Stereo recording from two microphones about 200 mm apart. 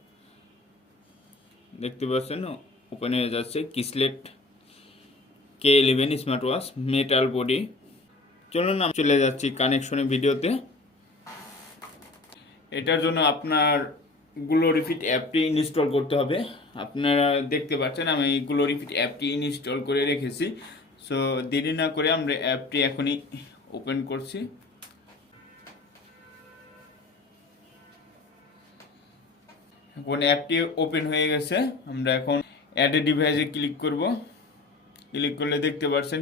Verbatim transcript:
দেখতে পাচ্ছেন ওপেন হয়ে যাচ্ছে কিসলেট কে eleven smart watch metal body. চলুন আমরা চলে যাচ্ছি কানেকশনের ভিডিওতে। এটার জন্য আপনার গ্লোরিফিট অ্যাপটি ইনস্টল করতে হবে। আপনারা দেখতে পাচ্ছেন আমি গ্লোরিফিট অ্যাপটি ইনস্টল করে রেখেছি। সো দেরি না করে আমরা অ্যাপটি এখনই ওপেন করছি। এখন অ্যাপটি ওপেন হয়ে গেছে। আমরা এখন অ্যাড এ ডিভাইসে ক্লিক করব। ক্লিক করলে দেখতে পাচ্ছেন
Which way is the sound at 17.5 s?
55° left (ahead or behind).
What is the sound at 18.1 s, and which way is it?
Speech, 60° left (ahead or behind).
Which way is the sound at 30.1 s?
60° left (ahead or behind).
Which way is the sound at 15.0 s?
35° left (ahead or behind).